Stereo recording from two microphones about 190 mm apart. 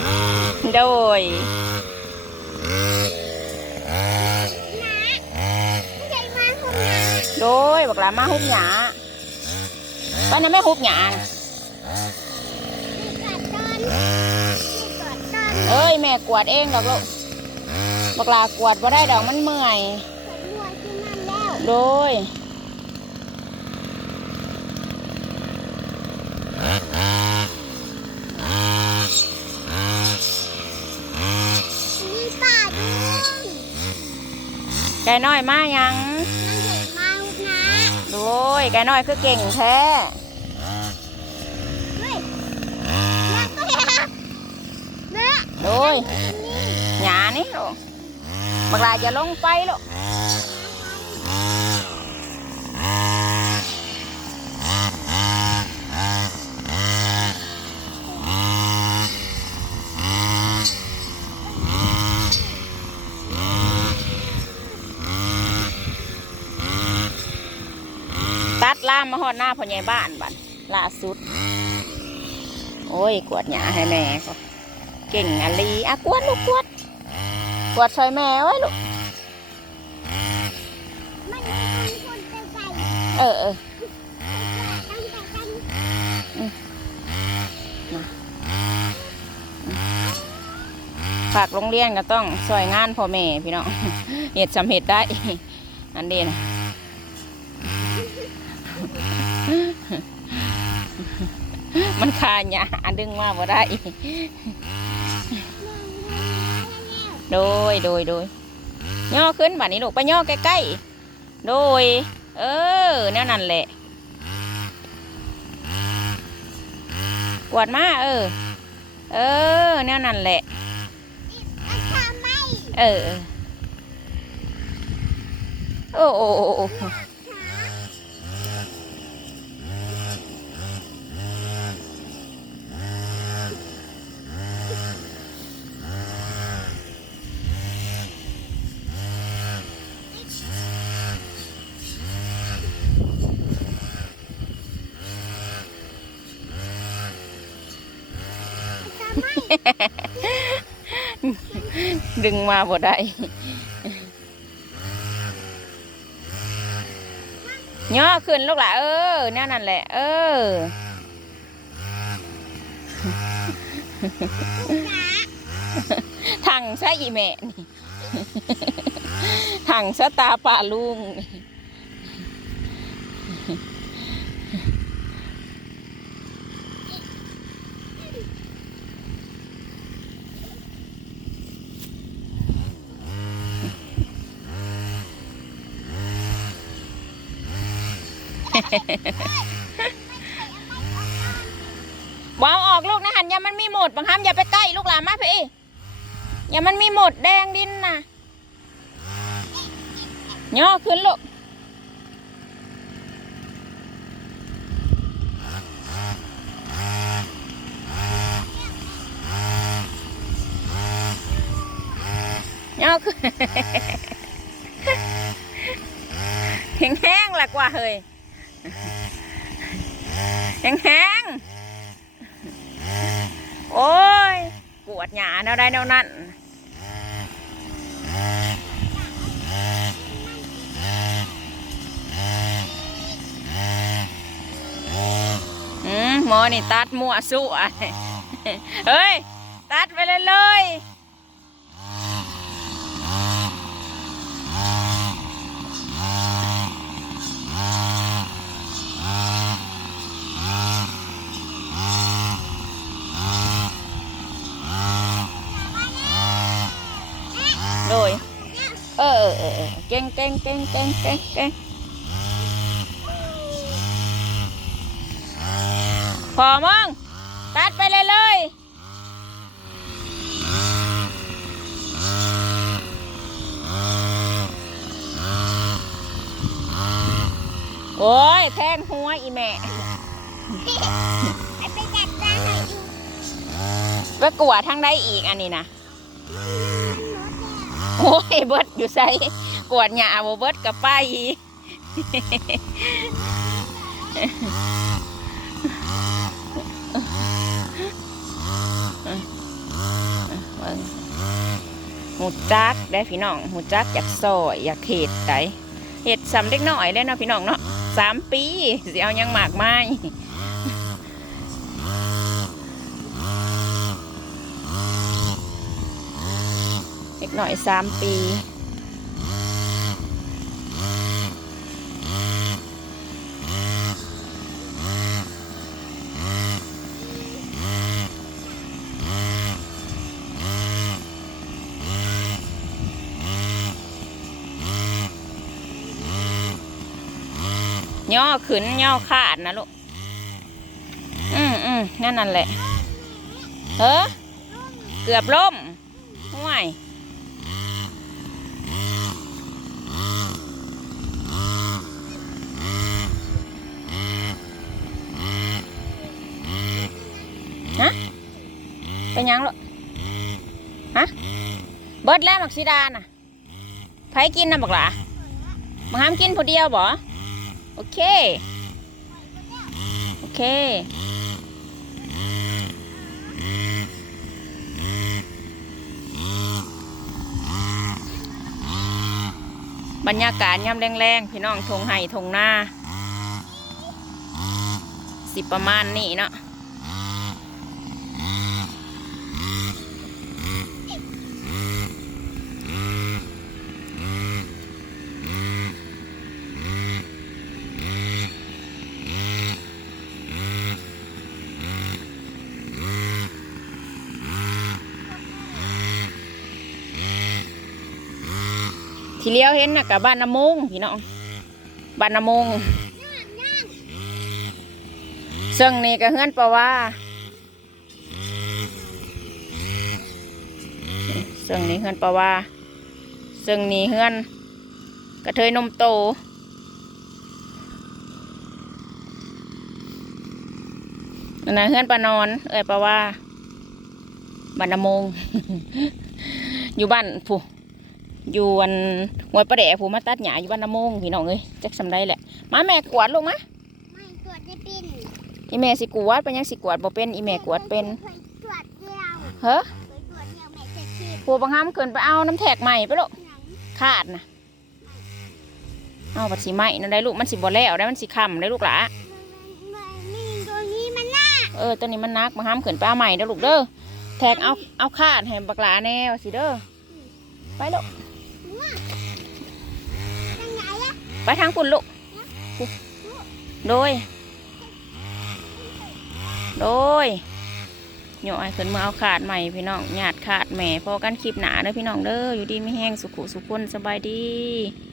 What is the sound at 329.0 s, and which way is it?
Chainsaw, 30° left (ahead or behind).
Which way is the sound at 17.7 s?
50° right (ahead or behind).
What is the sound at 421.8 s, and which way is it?
Speech, centre (ahead or behind).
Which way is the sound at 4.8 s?
35° right (ahead or behind).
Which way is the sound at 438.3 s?
40° right (ahead or behind).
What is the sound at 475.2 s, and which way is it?
Vehicle, 40° right (ahead or behind).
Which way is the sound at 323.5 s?
25° left (ahead or behind).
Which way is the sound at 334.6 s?
30° left (ahead or behind).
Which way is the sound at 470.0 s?
60° right (ahead or behind).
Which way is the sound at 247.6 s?
30° right (ahead or behind).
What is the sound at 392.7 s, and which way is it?
Vehicle, 65° right (ahead or behind).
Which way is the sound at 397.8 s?
60° right (ahead or behind).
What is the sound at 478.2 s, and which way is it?
Speech, 10° right (ahead or behind).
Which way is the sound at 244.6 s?
30° right (ahead or behind).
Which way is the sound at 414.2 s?
35° left (ahead or behind).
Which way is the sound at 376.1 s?
30° left (ahead or behind).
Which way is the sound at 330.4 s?
25° left (ahead or behind).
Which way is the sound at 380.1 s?
Centre (ahead or behind).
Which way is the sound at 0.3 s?
10° right (ahead or behind).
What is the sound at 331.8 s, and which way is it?
Chainsaw, 30° left (ahead or behind).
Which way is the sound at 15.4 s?
15° right (ahead or behind).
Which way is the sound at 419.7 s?
50° left (ahead or behind).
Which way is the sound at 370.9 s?
35° left (ahead or behind).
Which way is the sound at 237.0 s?
15° right (ahead or behind).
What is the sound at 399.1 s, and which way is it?
Chainsaw, 60° right (ahead or behind).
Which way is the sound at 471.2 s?
15° right (ahead or behind).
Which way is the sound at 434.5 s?
15° right (ahead or behind).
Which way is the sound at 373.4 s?
40° left (ahead or behind).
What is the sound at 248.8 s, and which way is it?
Chainsaw, 30° right (ahead or behind).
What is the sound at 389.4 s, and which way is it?
Vehicle, 80° right.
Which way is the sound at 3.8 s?
60° right (ahead or behind).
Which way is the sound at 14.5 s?
40° right (ahead or behind).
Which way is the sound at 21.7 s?
25° right (ahead or behind).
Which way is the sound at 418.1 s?
35° left (ahead or behind).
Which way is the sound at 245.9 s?
30° right (ahead or behind).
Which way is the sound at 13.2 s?
25° right (ahead or behind).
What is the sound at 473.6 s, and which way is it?
Speech, 10° right (ahead or behind).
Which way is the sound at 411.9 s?
15° right (ahead or behind).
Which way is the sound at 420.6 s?
35° left (ahead or behind).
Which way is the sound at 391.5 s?
65° right (ahead or behind).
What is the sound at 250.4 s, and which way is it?
Vehicle, 30° right (ahead or behind).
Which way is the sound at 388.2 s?
60° right (ahead or behind).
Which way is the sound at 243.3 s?
10° right (ahead or behind).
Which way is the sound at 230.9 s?
40° left (ahead or behind).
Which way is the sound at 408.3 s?
65° right (ahead or behind).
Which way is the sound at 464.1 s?
30° right (ahead or behind).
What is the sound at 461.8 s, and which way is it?
Speech, 20° right (ahead or behind).